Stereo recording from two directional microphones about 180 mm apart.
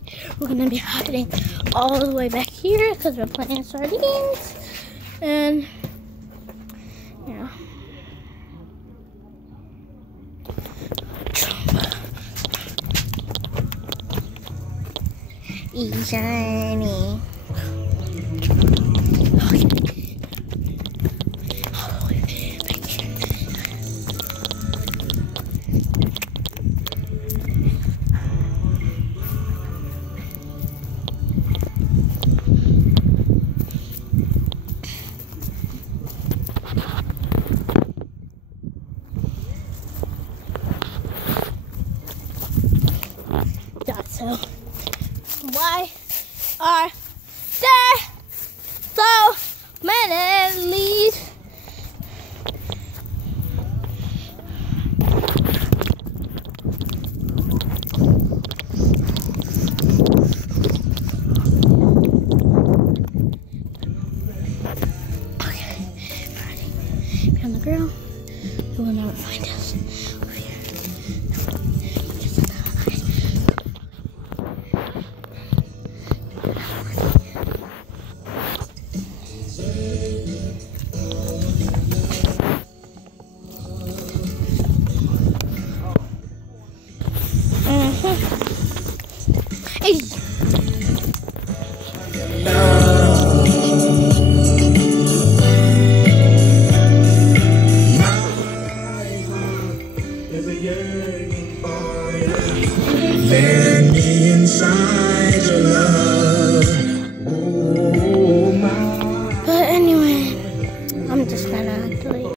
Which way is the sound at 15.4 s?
5° right (ahead or behind).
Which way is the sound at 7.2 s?
10° right (ahead or behind).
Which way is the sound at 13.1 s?
35° left (ahead or behind).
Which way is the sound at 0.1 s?
Centre (ahead or behind).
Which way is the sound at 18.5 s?
45° left (ahead or behind).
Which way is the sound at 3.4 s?
20° right (ahead or behind).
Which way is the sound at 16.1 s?
Centre (ahead or behind).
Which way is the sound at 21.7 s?
5° right (ahead or behind).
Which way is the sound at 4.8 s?
10° right (ahead or behind).